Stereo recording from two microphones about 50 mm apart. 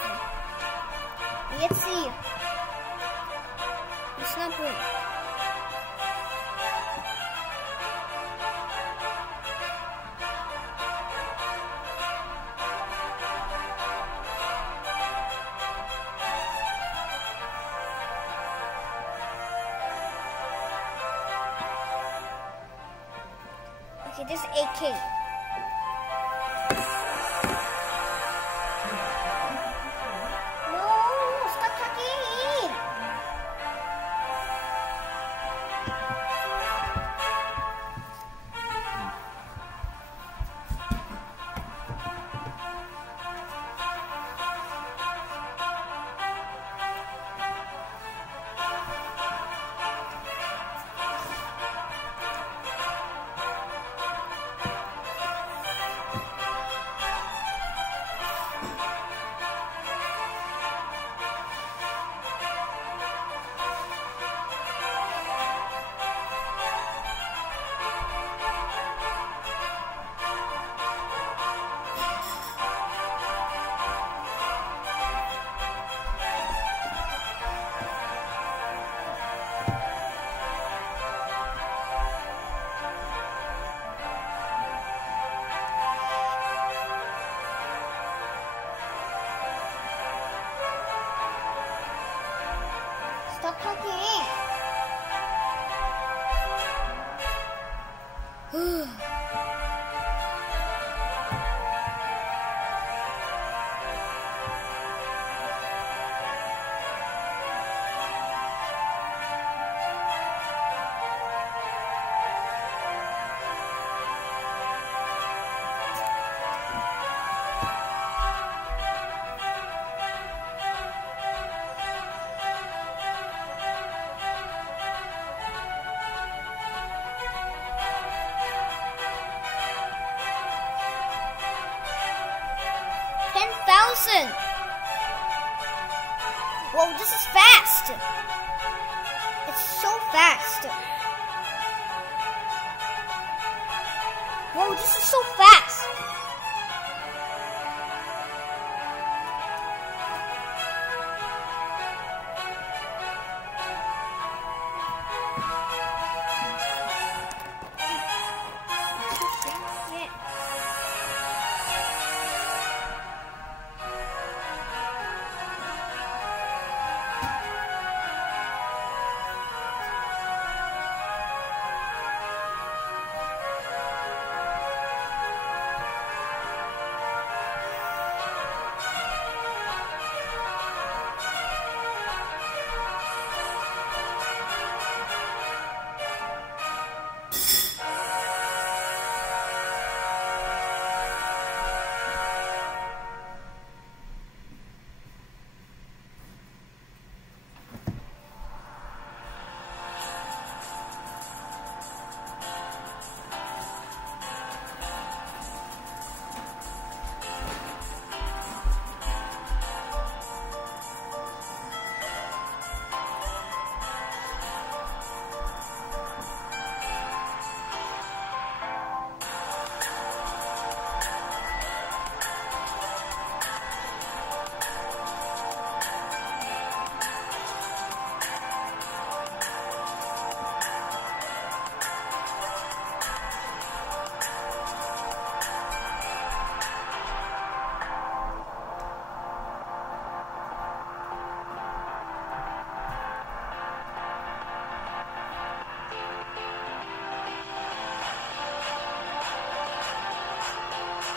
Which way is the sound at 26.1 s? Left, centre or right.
Left.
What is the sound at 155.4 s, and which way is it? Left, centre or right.
Music, left.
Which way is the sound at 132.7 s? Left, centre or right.
Left.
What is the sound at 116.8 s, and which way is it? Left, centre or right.
Music, left.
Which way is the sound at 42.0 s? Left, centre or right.
Left.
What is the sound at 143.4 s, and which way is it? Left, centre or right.
Music, left.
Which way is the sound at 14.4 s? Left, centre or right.
Left.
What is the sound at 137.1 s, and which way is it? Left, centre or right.
Music, centre.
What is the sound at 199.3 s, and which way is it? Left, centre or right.
Music, left.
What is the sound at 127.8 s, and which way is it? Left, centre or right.
Music, left.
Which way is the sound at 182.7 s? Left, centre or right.
Left.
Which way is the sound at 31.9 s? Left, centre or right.
Centre.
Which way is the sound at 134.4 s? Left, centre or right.
Left.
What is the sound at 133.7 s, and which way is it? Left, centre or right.
Music, centre.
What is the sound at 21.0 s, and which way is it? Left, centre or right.
Music, left.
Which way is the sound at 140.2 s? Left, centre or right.
Centre.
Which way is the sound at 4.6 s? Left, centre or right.
Left.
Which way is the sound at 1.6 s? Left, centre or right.
Right.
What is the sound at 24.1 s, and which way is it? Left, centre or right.
Speech, centre.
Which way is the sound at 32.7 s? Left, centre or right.
Left.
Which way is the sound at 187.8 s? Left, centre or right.
Left.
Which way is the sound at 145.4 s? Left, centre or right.
Centre.